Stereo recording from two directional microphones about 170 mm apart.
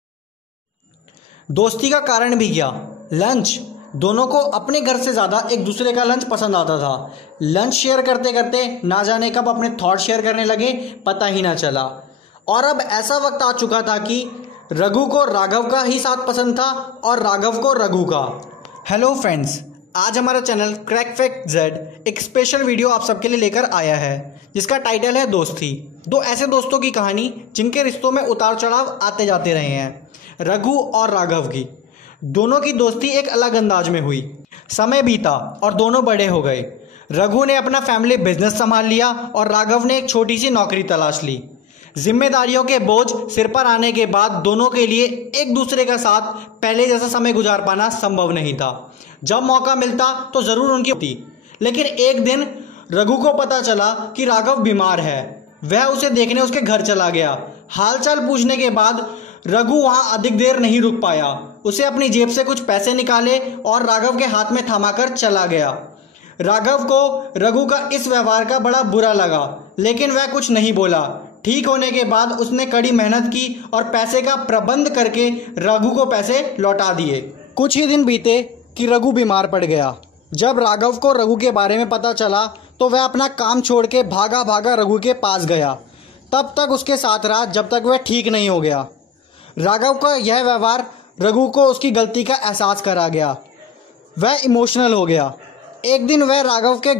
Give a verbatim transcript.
दोस्ती का कारण भी क्या? लंच। दोनों को अपने घर से ज़्यादा एक दूसरे का लंच पसंद आता था। लंच शेयर करते करते ना जाने कब अपने थॉट शेयर करने लगे, पता ही ना चला। और अब ऐसा वक्त आ चुका था कि रघु को राघव का ही साथ पसंद था और राघव को रघु का। हेलो फ्रेंड्स, आज हमारा चैनल क्रैक फैक्ट जेड एक स्पेशल वीडियो आप सबके लिए लेकर आया है जिसका टाइटल है दोस्ती। दो ऐसे दोस्तों की कहानी जिनके रिश्तों में उतार चढ़ाव आते जाते रहे हैं। रघु और राघव की दोनों की दोस्ती एक अलग अंदाज में हुई। समय बीता और दोनों बड़े हो गए। रघु ने अपना फैमिली बिजनेस संभाल लिया और राघव ने एक छोटी सी नौकरी तलाश ली। जिम्मेदारियों के बोझ सिर पर आने के बाद दोनों के लिए एक दूसरे का साथ पहले जैसा समय गुजार पाना संभव नहीं था। जब मौका मिलता तो जरूर उनकी होती, लेकिन एक दिन रघु को पता चला कि राघव बीमार है। वह उसे देखने उसके घर चला गया। हालचाल पूछने के बाद रघु वहां अधिक देर नहीं रुक पाया। उसे अपनी जेब से कुछ पैसे निकाले और राघव के हाथ में थमाकर चला गया। राघव को रघु का इस व्यवहार का बड़ा बुरा लगा, लेकिन वह कुछ नहीं बोला। ठीक होने के बाद उसने कड़ी मेहनत की और पैसे का प्रबंध करके रघु को पैसे लौटा दिए। कुछ ही दिन बीते कि रघु बीमार पड़ गया। जब राघव को रघु के बारे में पता चला तो वह अपना काम छोड़ के भागा भागा रघु के पास गया। तब तक उसके साथ रहा जब तक वह ठीक नहीं हो गया। राघव का यह व्यवहार रघु को उसकी गलती का एहसास करा गया। वह इमोशनल हो गया। एक दिन वह राघव के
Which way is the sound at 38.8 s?
50° left (ahead or behind).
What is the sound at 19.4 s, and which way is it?
A man's voice, 50° left (ahead or behind).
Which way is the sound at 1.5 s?
40° left (ahead or behind).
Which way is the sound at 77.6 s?
35° left (ahead or behind).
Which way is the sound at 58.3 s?
45° left (ahead or behind).